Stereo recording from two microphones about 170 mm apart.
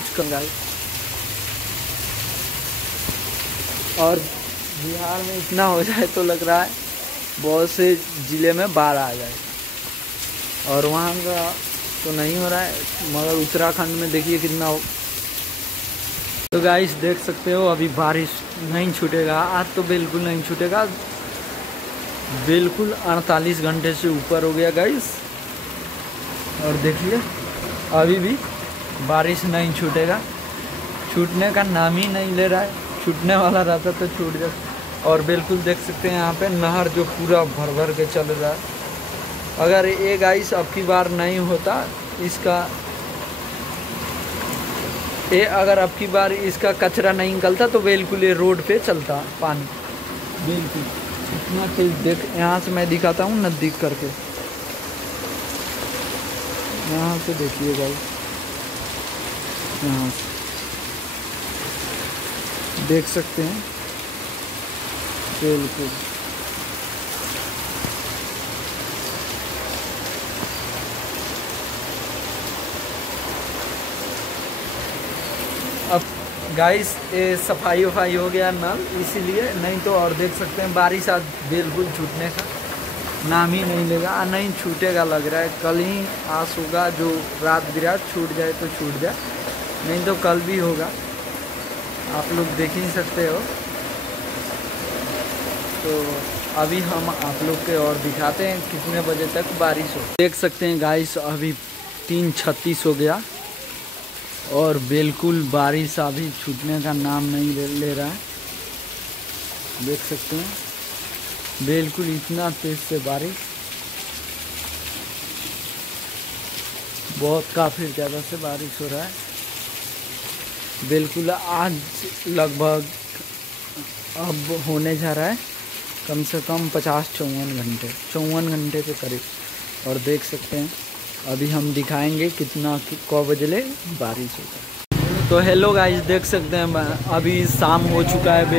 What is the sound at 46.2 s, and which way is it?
Speech, 5° right (ahead or behind).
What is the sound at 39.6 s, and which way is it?
Speech, 5° right (ahead or behind).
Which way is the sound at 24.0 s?
15° left (ahead or behind).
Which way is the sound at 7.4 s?
15° right (ahead or behind).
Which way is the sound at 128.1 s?
10° left (ahead or behind).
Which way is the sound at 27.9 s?
20° right (ahead or behind).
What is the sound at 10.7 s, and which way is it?
Speech, 5° left (ahead or behind).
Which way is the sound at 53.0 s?
5° left (ahead or behind).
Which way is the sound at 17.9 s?
5° right (ahead or behind).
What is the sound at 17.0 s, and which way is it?
Speech, 25° right (ahead or behind).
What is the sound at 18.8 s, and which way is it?
Speech, 5° left (ahead or behind).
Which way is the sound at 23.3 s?
Centre (ahead or behind).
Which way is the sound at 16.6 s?
5° right (ahead or behind).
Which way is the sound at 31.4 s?
25° right (ahead or behind).